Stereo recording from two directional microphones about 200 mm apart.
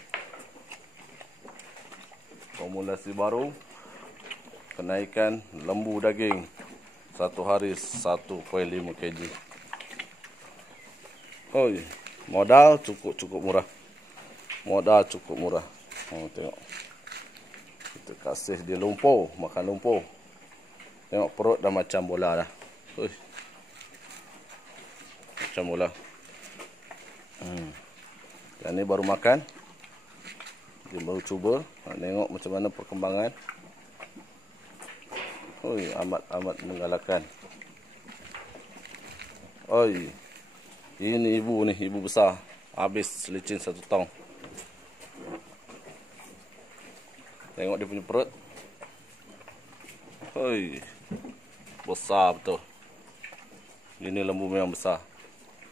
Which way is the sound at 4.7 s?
10° left (ahead or behind).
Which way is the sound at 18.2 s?
15° left (ahead or behind).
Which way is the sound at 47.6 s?
10° left (ahead or behind).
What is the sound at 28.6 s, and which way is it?
Speech, 15° left (ahead or behind).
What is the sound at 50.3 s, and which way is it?
Speech, 10° left (ahead or behind).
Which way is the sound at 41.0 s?
15° left (ahead or behind).